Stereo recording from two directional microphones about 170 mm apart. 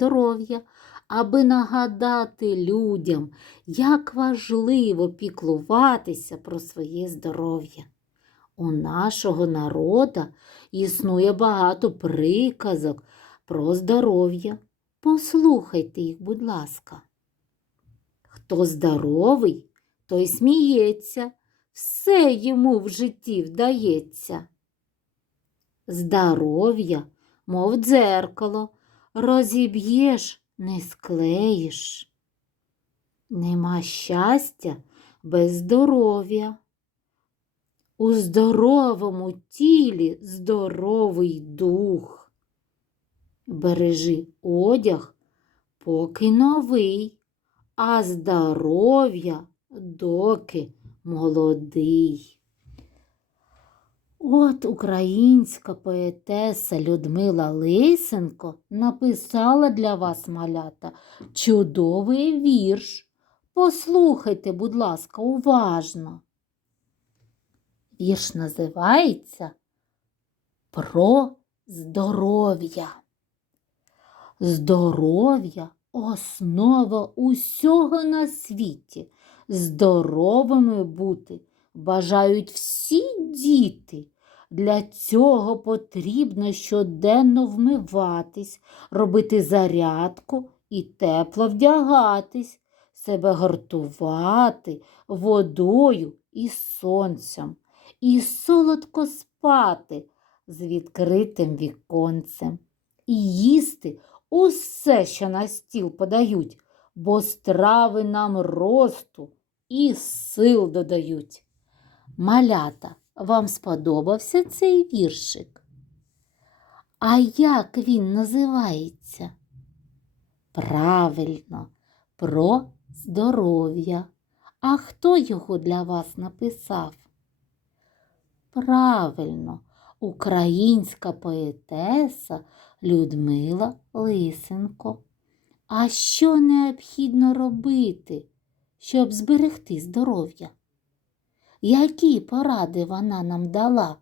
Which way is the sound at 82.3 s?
20° left (ahead or behind).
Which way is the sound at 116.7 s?
30° left (ahead or behind).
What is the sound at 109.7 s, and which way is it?
A woman's voice, 30° left (ahead or behind).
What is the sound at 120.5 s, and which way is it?
Speech, 35° left (ahead or behind).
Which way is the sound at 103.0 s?
35° left (ahead or behind).